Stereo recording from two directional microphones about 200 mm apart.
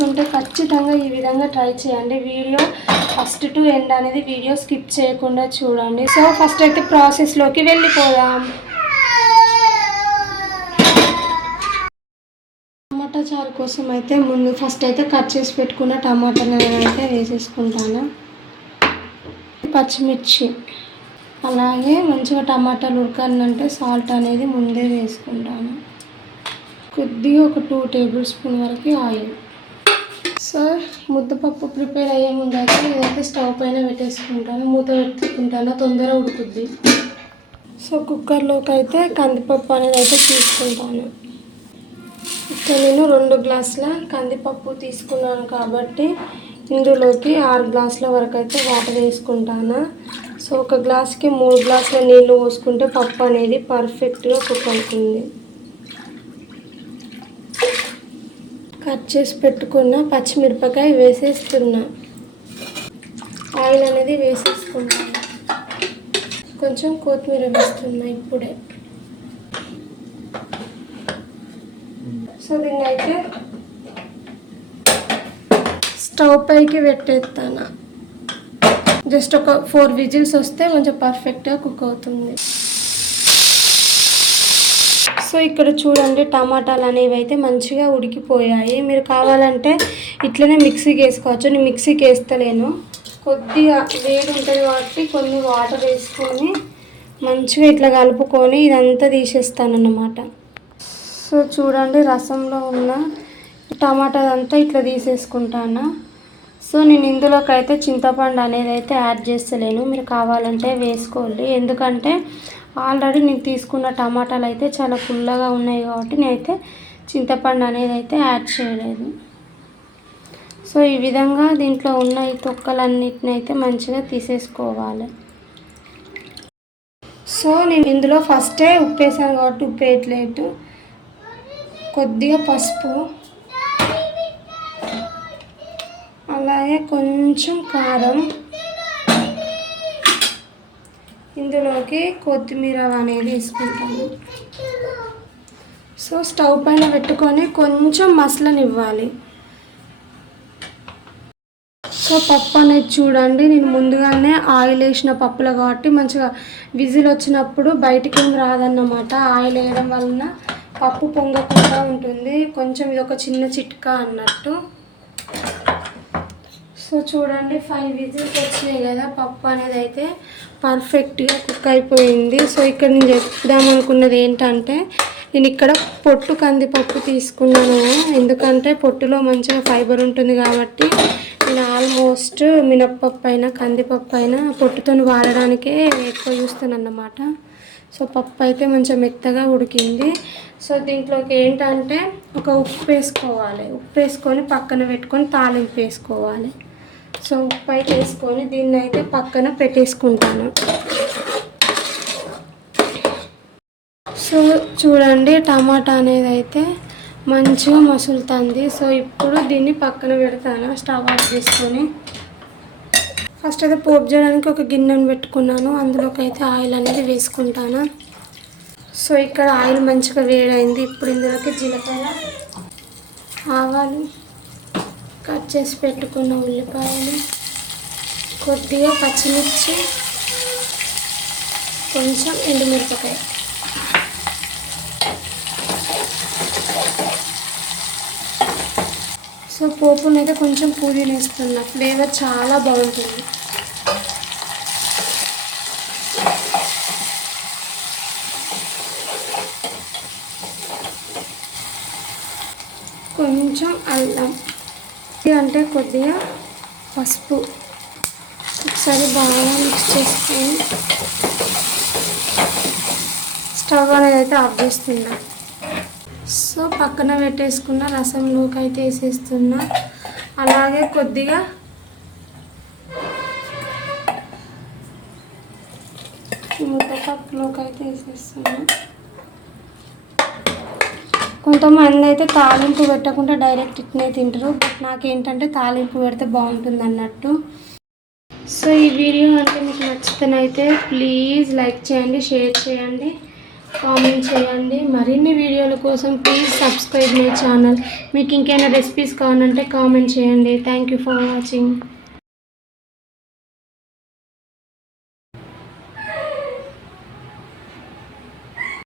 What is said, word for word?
ఉంటే ఖచ్చితంగా ఈ విధంగా ట్రై చేయండి. వీడియో ఫస్ట్ టు ఎండ్ అనేది వీడియో స్కిప్ చేయకుండా చూడండి. సో ఫస్ట్ అయితే ప్రాసెస్లోకి వెళ్ళిపోదాం. టమాటా చారు కోసం అయితే ముందు ఫస్ట్ అయితే కట్ చేసి పెట్టుకున్న టమాటాను అయితే వేసేసుకుంటాను. పచ్చిమిర్చి అలాగే మంచిగా టమాటాలు ఉడకాలంటే సాల్ట్ అనేది ముందే వేసుకుంటాను. కొద్దిగా ఒక టూ టేబుల్ స్పూన్ వరకు ఆయిల్. సో ముద్దపప్పు ప్రిపేర్ అయ్యే ముందు అయితే నేనైతే స్టవ్ పైన పెట్టేసుకుంటాను. మూత పెట్టుకుంటాను, తొందరగా ఉడుకుద్ది. సో కుక్కర్లోకి అయితే కందిపప్పు అనేది అయితే తీసుకుంటాను. ఇక్కడ నేను రెండు గ్లాసుల కందిపప్పు తీసుకున్నాను కాబట్టి ఇందులోకి ఆరు గ్లాసుల వరకు అయితే వాటర్ వేసుకుంటాను. సో ఒక గ్లాస్కి మూడు గ్లాసుల నీళ్ళు పోసుకుంటే పప్పు అనేది పర్ఫెక్ట్గా కుక్ అవుతుంది. కట్ చేసి పెట్టుకున్న పచ్చిమిరపకాయ వేసేస్తున్నా. ఆయిల్ అనేది వేసేసుకుంటాను. కొంచెం కొత్తిమీర వేస్తున్నా ఇప్పుడే. సో దీన్ని అయితే స్టవ్ పైకి పెట్టేస్తాను. జస్ట్ ఒక ఫోర్ విజిల్స్ వస్తే కొంచెం పర్ఫెక్ట్గా కుక్ అవుతుంది. సో ఇక్కడ చూడండి టమాటాలు అనేవి అయితే మంచిగా ఉడికిపోయాయి. మీరు కావాలంటే ఇట్లనే మిక్సీకి వేసుకోవచ్చు. నేను మిక్సీకి వేస్తలేను, కొద్దిగా వేడి ఉంటుంది కాబట్టి కొన్ని వాటర్ వేసుకొని మంచిగా ఇట్లా కలుపుకొని ఇదంతా తీసేస్తాను అన్నమాట. సో చూడండి రసంలో ఉన్న టమాటా అంతా ఇట్లా తీసేసుకుంటాను. సో నేను ఇందులోకి అయితే చింతపండు అనేది అయితే యాడ్ చేస్తలేను. మీరు కావాలంటే వేసుకోండి, ఎందుకంటే ఆల్రెడీ నేను తీసుకున్న టమాటాలు అయితే చాలా పుల్లగా ఉన్నాయి కాబట్టి నేనైతే చింతపండు అనేది అయితే యాడ్ చేయలేదు. సో ఈ విధంగా దీంట్లో ఉన్న ఈ తొక్కలన్నిటిని అయితే మంచిగా తీసేసుకోవాలి. సో నేను ఇందులో ఫస్టే ఉప్పు వేసాను కాబట్టి ఉప్పు వేయట్లేదు. కొద్దిగా పసుపు, అలాగే కొంచెం కారం, ఇందులోకి కొత్తిమీర అనేది వేసుకుంటాను. సో స్టవ్ పైన పెట్టుకొని కొంచెం మసలనివ్వాలి. సో పప్పు అనేది చూడండి నేను ముందుగానే ఆయిల్ వేసిన పప్పులో కాబట్టి మంచిగా విజిల్ వచ్చినప్పుడు బయటికి రాదన్నమాట. ఆయిల్ వేయడం వలన పప్పు పొంగకుండా ఉంటుంది. కొంచెం ఇది ఒక చిన్న చిట్కా అన్నట్టు. సో చూడండి ఫైవ్ విజిల్స్ వచ్చినాయి కదా, పప్పు అనేది అయితే పర్ఫెక్ట్గా కుక్ అయిపోయింది. సో ఇక్కడ నేను చెప్దాం అనుకున్నది ఏంటంటే, నేను ఇక్కడ పొట్టు కందిపప్పు తీసుకున్నాను, ఎందుకంటే పొట్టులో మంచిగా ఫైబర్ ఉంటుంది కాబట్టి. నేను ఆల్మోస్ట్ మినప్పప్పు అయినా కందిపప్పు అయినా పొట్టుతో వాడడానికే ఎక్కువ చూస్తాను అన్నమాట. సో పప్పు అయితే మంచిగా మెత్తగా ఉడికింది. సో దీంట్లోకి ఏంటంటే ఒక ఉప్పు వేసుకోవాలి, ఉప్పు వేసుకొని పక్కన పెట్టుకొని తాలింపు వేసుకోవాలి. సో ఉప్పు అయితే వేసుకొని దీన్ని అయితే పక్కన పెట్టేసుకుంటాను. సో చూడండి టమాటా అనేది అయితే మంచిగా మసులుతుంది. సో ఇప్పుడు దీన్ని పక్కన పెడతాను, స్టవ్ ఆఫ్ చేసుకొని. ఫస్ట్ అయితే పోపు చేయడానికి ఒక గిన్నెను పెట్టుకున్నాను, అందులోకి అయితే ఆయిల్ అనేది వేసుకుంటాను. సో ఇక్కడ ఆయిల్ మంచిగా వేడైంది. ఇప్పుడు ఇందులోకి జీలకర్ర, ఆవాలు, కట్ చేసి పెట్టుకున్న ఉల్లిపాయలు, కొద్దిగా పచ్చిమిర్చి, కొంచెం ఎండుమిరపకాయ, సో పోపునైతే కొంచెం పుదీనా వేస్తున్నా, ఫ్లేవర్ చాలా బాగుంటుంది. కొంచెం అల్లం అంటే కొద్దిగా పసుపు, ఒకసారి బాగా మిక్స్ చేసుకొని స్టవ్ అనేది అయితే ఆఫ్ చేస్తున్నా. సో పక్కన పెట్టేసుకున్న రసంలోకి అయితే వేసేస్తున్నా. అలాగే కొద్దిగా ముద్దపప్పులోకి అయితే వేసేస్తున్నా. కొంతమంది అయితే తాలింపు పెట్టకుండా డైరెక్ట్ ఇట్నే తింటారు, బట్ నాకేంటంటే తాలింపు పెడితే బాగుంటుంది అన్నట్టు. సో ఈ వీడియో అంటే మీకు నచ్చితేనైతే ప్లీజ్ లైక్ చేయండి, షేర్ చేయండి, కామెంట్ చేయండి. మరిన్ని వీడియోల కోసం ప్లీజ్ సబ్స్క్రైబ్ మై ఛానల్. మీకు ఇంకేమైనా రెసిపీస్ కావాలంటే కామెంట్ చేయండి. Thank you for watching.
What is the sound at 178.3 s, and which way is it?
A woman's voice, 45° right (ahead or behind).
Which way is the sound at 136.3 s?
45° right (ahead or behind).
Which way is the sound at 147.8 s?
60° right (ahead or behind).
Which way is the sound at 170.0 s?
65° right (ahead or behind).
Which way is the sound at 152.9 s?
50° right (ahead or behind).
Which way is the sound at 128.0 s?
40° right (ahead or behind).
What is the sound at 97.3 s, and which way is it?
A woman's voice, 40° right (ahead or behind).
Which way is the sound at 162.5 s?
50° right (ahead or behind).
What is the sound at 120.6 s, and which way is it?
A woman's voice, 10° left (ahead or behind).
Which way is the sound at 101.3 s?
10° left (ahead or behind).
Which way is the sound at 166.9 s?
55° right (ahead or behind).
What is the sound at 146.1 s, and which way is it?
A woman's voice, 55° right (ahead or behind).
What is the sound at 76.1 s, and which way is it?
A woman's voice, 65° right (ahead or behind).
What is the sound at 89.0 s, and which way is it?
Speech, 40° right (ahead or behind).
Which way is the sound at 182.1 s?
45° right (ahead or behind).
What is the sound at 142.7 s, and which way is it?
A woman's voice, 55° right (ahead or behind).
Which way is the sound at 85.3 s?
35° right (ahead or behind).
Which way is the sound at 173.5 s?
45° right (ahead or behind).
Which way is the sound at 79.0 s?
55° right (ahead or behind).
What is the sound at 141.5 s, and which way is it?
A woman's voice, 45° right (ahead or behind).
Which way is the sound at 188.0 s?
45° right (ahead or behind).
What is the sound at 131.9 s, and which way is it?
A woman's voice, 45° right (ahead or behind).